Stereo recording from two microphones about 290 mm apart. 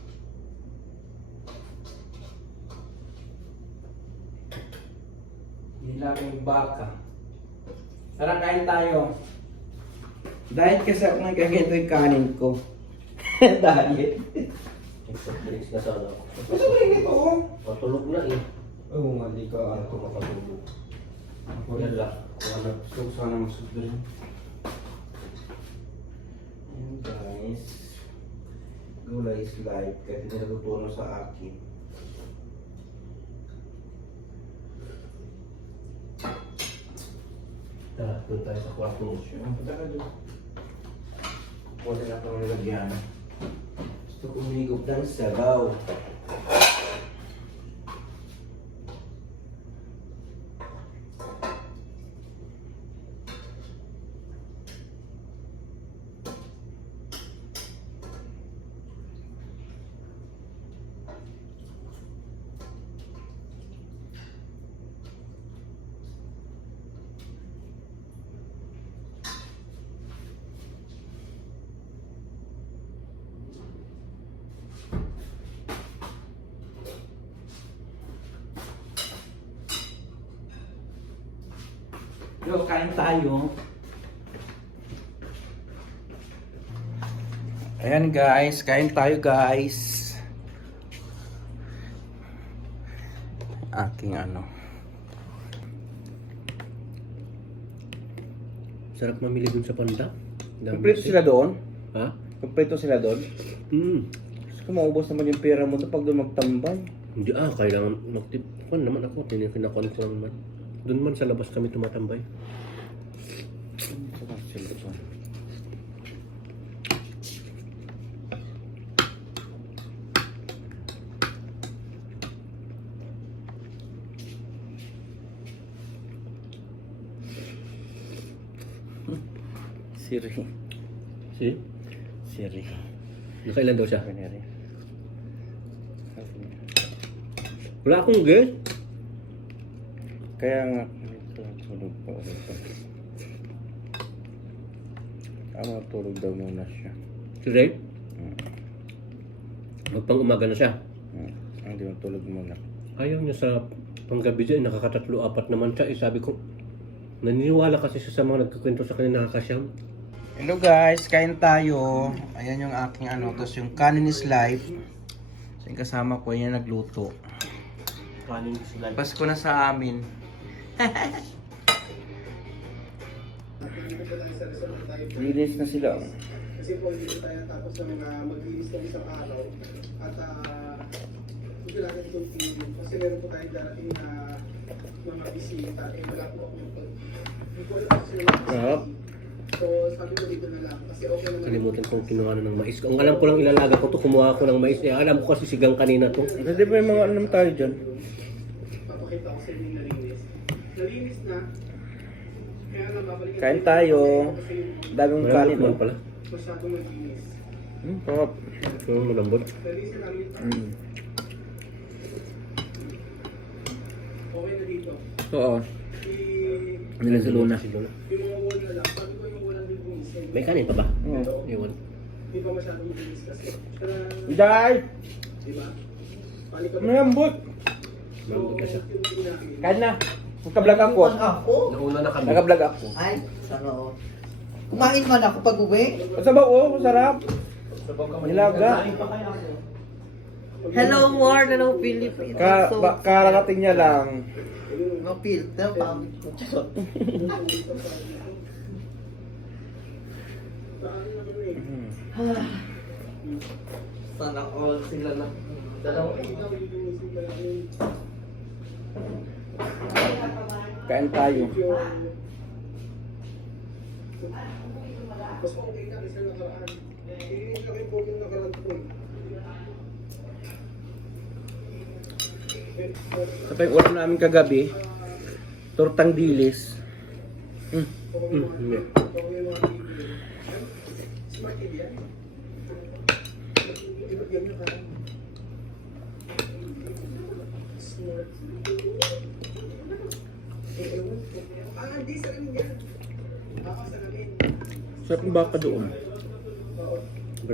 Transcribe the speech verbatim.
Nilagang baka. Tara, kain tayo. Diet kasi ako ng kaganito yung kanin ko. Diet. Exercise ka sana. Gusto mo rin ito? Matulog na eh. Oo, oh, hindi ka ano makatulog. Ako rin lang. Wala. Gusto ko sana masudrin. Ayan guys. Gulay is life. Kahit hindi natutunan sa akin. Tara, doon tayo sa kwarto mo siya. Punta ka doon. Pwede na itong nilagyan. Gusto ko umigop ng sabaw. Yo, kain tayo. Ayan guys, kain tayo guys. Aking ano. Sarap mamili dun sa Panda. Kompleto sila doon? Ha? Kompleto sila doon? Hmm. Gusto ko maubos naman yung pera mo pag doon magtambay. Hindi ah, kailangan magtip. Kung naman ako, tinakinakuan ko naman. Doon man sa labas kami tumatambay. Siri. Si? Siri. Nakailan daw siya? Wala akong guess. Kaya nga, ito, tulog pa ulit. Tama, tulog daw muna siya. Si Ray? Hmm. Magpang umaga na siya? Hmm. Hindi mo tulog muna. Ayaw niya sa panggabi dyan, nakakatatlo, apat naman siya. Eh, sabi ko, naniniwala kasi siya sa mga nagkukwento sa kanya nakakasyam. Hello guys, kain tayo. Ayan yung aking ano, tapos yung kanin is life. So yung kasama ko, yan nagluto. Kanin is life. Pasko na sa amin. three days na sila. Kasi po dito tayo tapos na mag-release ng isang araw at hindi lang itong video kasi meron po tayong darating na mga bisita eh wala po akong pag so sabi ko dito na lang kasi okay naman. Kalimutan kong kinuha na ng mais. Ang alam ko lang ilalaga ko to, kumuha ko ng mais. Eh, alam ko kasi sigang kanina to. Hindi ba yung mga alam tayo dyan? Papakita ko sa inyo na nalinis. Nalinis na. Kaya lang babalik. Kain tayo. Dagang kanin mo pala. Masyadong malinis. Hmm, sarap. So, malambot. Nalinis na namin. Hmm. Okay na dito. Oo. Nilang sa Luna. Yung mga wall na lang. Sabi ko yung wall na linis. May kanin pa ba? Oo. Iwan. Hindi pa masyadong malinis kasi. Iday! Diba? Malambot! Malambot na siya. Kain na. Naka-vlog ako. Nauna na kami. Naka-vlog ako. Ay, sarap. Kumain man ako pag uwi. Sabaw oh, masarap. Nilaga. Hello world, hello Philippines. Ka so, kararating niya lang. No filter, pangit ko. Sana all sila lang. Dalawa. Kain tayo. Mas okay na kasi nakaraan. Hindi na kayo po yung nakaraan ko. Kapag ulam namin kagabi, tortang dilis. Mm. Mm. Sarap yung baka doon.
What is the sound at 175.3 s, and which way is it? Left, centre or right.
Speech, centre.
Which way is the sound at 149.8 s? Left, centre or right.
Right.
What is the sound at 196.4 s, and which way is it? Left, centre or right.
A man's voice, centre.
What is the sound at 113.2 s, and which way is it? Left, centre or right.
Rub, right.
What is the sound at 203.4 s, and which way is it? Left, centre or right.
A man's voice, centre.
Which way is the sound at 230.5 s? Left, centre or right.
Centre.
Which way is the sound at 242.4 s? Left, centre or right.
Centre.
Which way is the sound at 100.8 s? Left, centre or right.
Centre.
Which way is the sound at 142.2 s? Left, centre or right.
Right.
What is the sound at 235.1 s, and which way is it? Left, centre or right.
A woman's voice, centre.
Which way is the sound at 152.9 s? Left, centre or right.
Right.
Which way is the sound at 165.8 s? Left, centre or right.
Centre.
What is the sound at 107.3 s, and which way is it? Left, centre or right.
A man's voice, right.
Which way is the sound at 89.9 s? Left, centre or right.
Centre.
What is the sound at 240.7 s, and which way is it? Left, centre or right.
Music, centre.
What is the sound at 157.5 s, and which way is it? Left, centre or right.
Speech, right.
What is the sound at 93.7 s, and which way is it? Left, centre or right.
Speech, centre.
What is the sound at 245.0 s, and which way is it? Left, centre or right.
A woman's voice, centre.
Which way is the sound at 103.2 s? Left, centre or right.
Right.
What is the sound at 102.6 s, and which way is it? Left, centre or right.
Speech, centre.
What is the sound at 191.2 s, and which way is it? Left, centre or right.
Speech, right.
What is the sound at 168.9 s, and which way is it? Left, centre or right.
Cutlery, centre.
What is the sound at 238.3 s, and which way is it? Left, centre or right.
Speech, centre.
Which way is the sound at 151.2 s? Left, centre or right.
Centre.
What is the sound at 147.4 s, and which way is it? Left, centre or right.
Speech, right.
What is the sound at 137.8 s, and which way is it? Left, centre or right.
Speech, right.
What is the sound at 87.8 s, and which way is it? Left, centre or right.
Speech, centre.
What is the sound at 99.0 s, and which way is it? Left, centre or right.
Speech, right.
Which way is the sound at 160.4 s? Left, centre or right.
Centre.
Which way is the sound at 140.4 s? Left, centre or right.
Centre.